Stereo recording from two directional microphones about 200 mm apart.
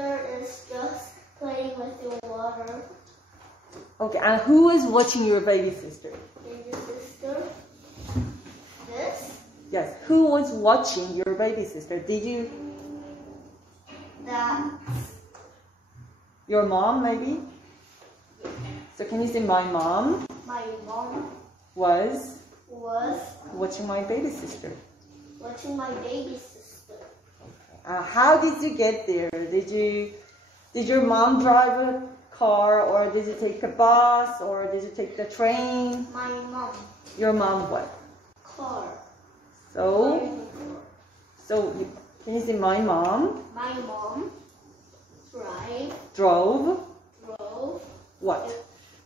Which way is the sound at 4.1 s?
20° left (ahead or behind).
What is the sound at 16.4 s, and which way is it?
Speech, 20° left (ahead or behind).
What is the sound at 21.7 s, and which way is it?
A woman's voice, 15° left (ahead or behind).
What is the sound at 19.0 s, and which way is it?
A woman's voice, 20° left (ahead or behind).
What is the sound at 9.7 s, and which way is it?
A woman's voice, 20° left (ahead or behind).